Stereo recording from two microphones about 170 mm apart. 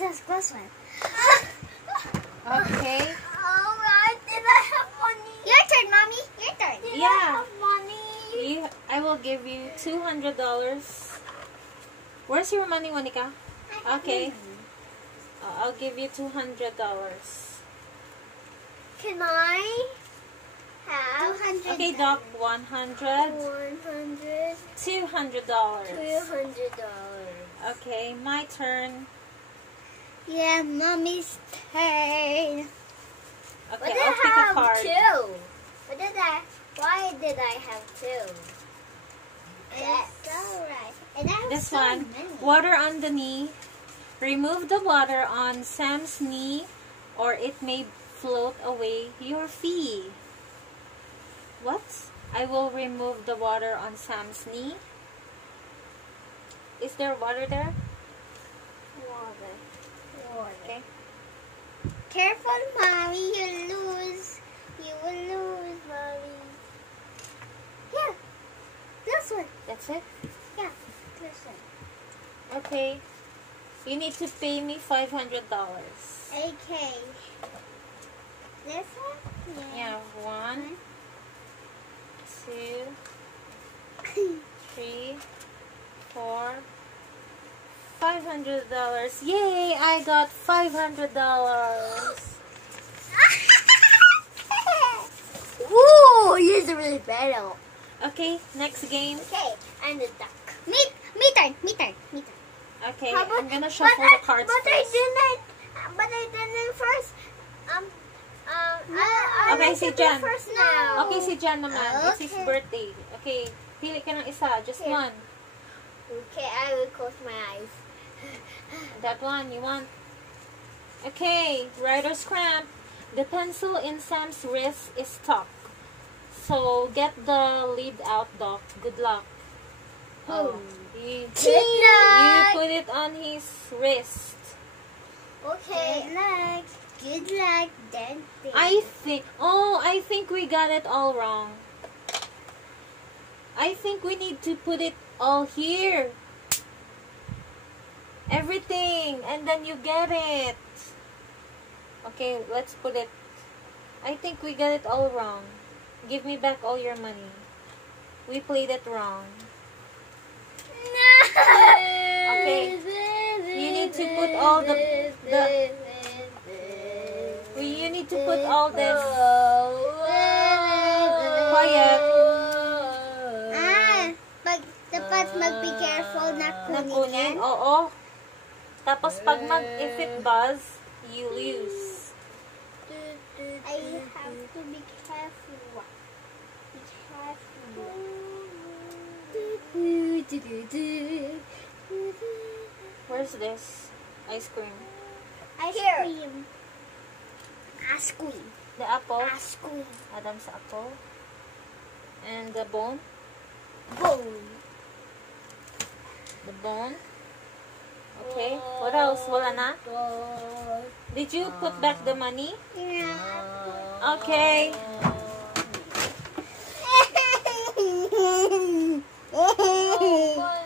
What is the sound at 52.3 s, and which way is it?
A woman's voice, 40° right (ahead or behind).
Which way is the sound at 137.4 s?
60° left (ahead or behind).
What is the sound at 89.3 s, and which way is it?
Speech, 35° right (ahead or behind).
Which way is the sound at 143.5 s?
30° right (ahead or behind).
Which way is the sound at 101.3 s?
50° left (ahead or behind).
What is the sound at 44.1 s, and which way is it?
A woman's voice, 40° right (ahead or behind).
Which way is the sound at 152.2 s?
25° right (ahead or behind).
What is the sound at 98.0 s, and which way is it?
Speech, 35° right (ahead or behind).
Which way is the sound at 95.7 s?
10° left (ahead or behind).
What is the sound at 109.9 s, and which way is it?
Speech, 35° right (ahead or behind).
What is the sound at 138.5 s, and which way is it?
A child's voice, 30° right (ahead or behind).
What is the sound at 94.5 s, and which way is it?
Dog, 30° left (ahead or behind).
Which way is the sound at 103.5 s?
40° right (ahead or behind).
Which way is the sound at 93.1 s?
60° left (ahead or behind).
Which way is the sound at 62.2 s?
50° left (ahead or behind).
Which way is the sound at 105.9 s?
10° left (ahead or behind).